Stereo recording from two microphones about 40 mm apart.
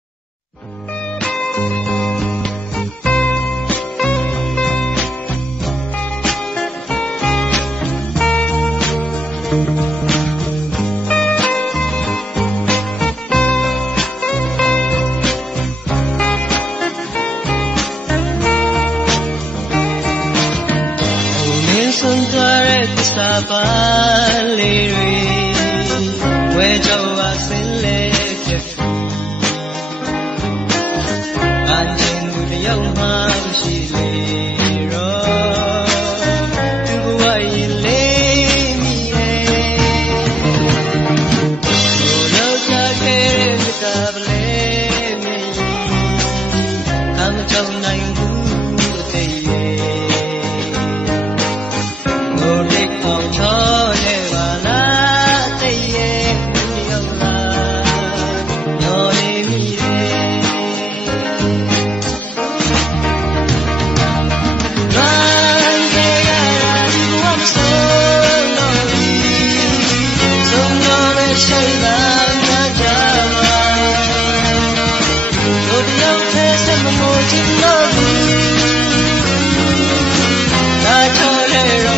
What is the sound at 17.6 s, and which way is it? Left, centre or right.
Music, centre.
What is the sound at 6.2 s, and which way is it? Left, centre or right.
Music, centre.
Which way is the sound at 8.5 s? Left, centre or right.
Centre.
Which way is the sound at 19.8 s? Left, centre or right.
Left.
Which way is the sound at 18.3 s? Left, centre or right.
Left.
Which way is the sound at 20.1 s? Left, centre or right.
Centre.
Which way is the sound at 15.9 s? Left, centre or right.
Centre.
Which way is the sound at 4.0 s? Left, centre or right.
Centre.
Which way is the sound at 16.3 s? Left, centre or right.
Left.